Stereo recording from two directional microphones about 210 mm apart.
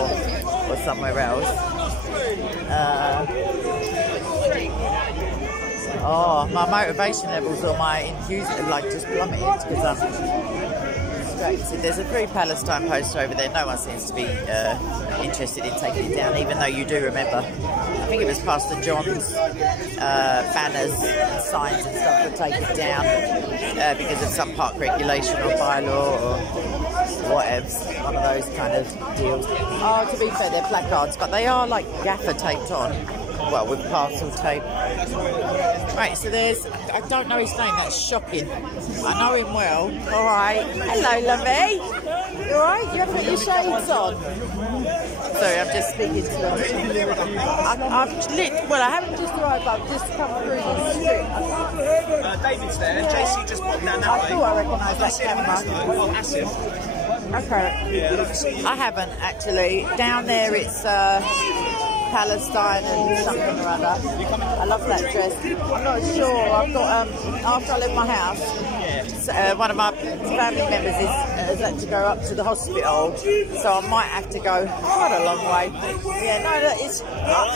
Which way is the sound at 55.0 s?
15° left (ahead or behind).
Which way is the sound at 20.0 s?
5° left (ahead or behind).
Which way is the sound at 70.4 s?
10° left (ahead or behind).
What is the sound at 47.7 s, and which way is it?
A woman's voice, 10° left (ahead or behind).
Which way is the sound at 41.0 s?
5° left (ahead or behind).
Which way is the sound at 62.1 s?
15° left (ahead or behind).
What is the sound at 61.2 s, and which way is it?
Speech, 35° left (ahead or behind).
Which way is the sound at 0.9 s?
10° left (ahead or behind).